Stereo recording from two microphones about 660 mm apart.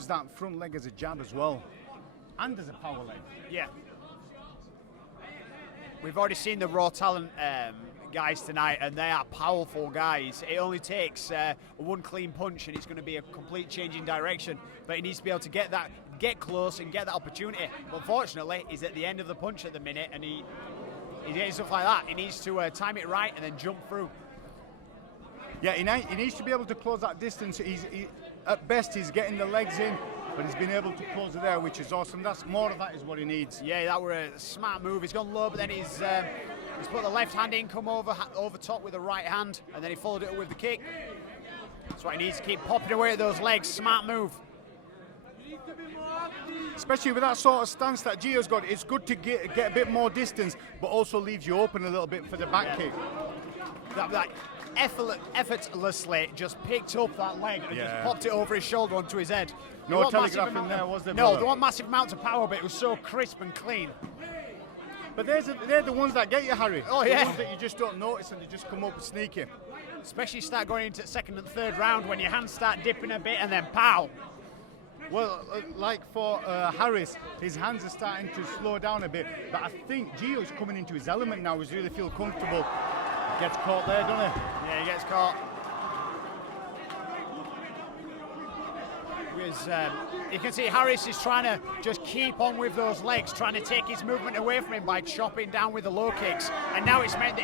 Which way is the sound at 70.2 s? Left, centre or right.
Left.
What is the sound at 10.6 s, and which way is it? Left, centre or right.
A man's voice, left.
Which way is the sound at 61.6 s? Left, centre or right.
Left.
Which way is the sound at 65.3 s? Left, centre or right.
Right.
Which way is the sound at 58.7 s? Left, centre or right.
Left.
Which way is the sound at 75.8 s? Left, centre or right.
Right.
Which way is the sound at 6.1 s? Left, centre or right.
Left.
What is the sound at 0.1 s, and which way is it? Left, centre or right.
A man's voice, right.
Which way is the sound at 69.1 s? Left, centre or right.
Right.